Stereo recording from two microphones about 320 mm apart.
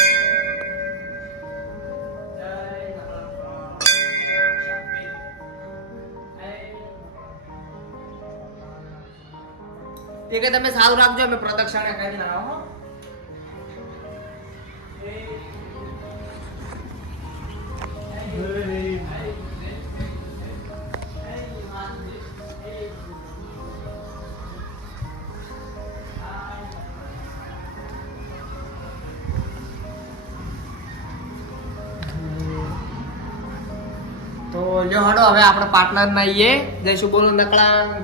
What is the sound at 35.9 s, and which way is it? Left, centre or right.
A woman's voice, centre.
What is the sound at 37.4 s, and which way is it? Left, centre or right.
Speech, left.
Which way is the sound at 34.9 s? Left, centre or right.
Centre.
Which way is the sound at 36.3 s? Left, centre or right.
Centre.